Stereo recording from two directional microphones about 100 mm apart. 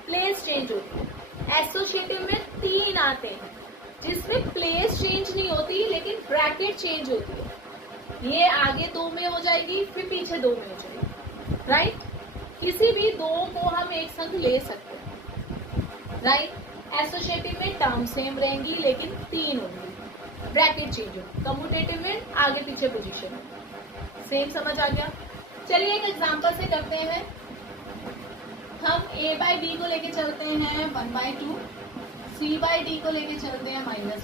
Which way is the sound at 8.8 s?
40° left (ahead or behind).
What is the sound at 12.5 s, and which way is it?
Speech, 25° left (ahead or behind).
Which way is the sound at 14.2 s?
35° left (ahead or behind).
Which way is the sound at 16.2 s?
35° left (ahead or behind).